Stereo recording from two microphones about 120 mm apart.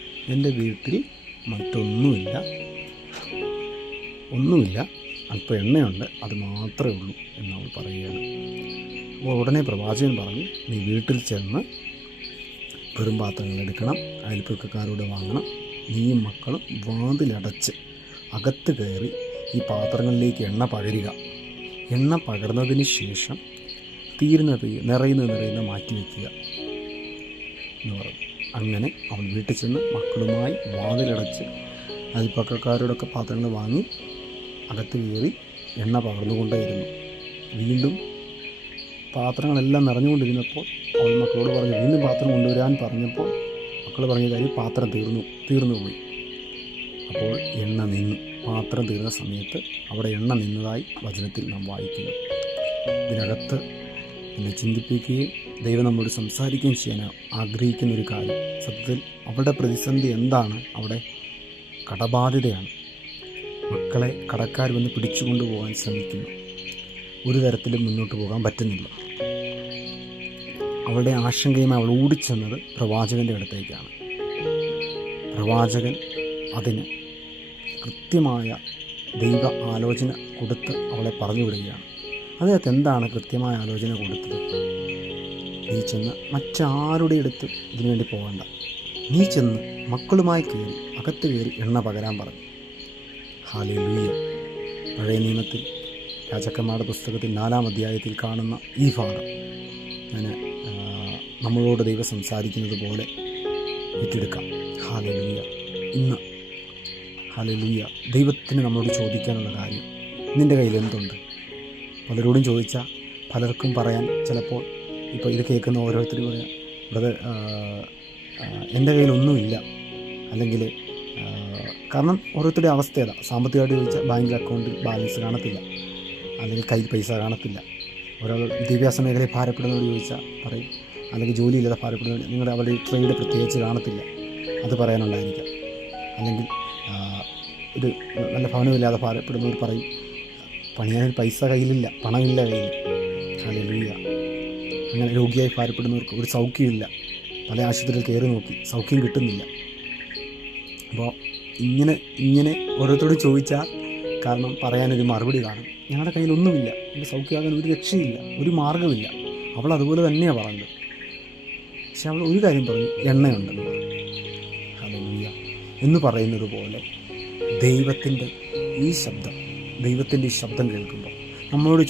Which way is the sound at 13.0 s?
25° right (ahead or behind).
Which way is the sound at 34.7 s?
25° right (ahead or behind).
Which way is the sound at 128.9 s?
30° right (ahead or behind).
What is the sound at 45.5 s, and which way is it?
Speech, 15° right (ahead or behind).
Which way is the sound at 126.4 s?
25° right (ahead or behind).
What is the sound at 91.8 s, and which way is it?
Speech, 20° right (ahead or behind).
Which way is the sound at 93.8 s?
10° right (ahead or behind).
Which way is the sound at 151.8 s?
30° right (ahead or behind).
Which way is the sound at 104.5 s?
Centre (ahead or behind).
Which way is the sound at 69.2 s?
Centre (ahead or behind).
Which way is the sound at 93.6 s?
20° right (ahead or behind).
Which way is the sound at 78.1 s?
15° right (ahead or behind).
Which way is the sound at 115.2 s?
15° right (ahead or behind).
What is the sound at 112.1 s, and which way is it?
Speech, 20° right (ahead or behind).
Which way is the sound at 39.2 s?
35° right (ahead or behind).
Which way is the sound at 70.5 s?
10° right (ahead or behind).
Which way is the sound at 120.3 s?
25° right (ahead or behind).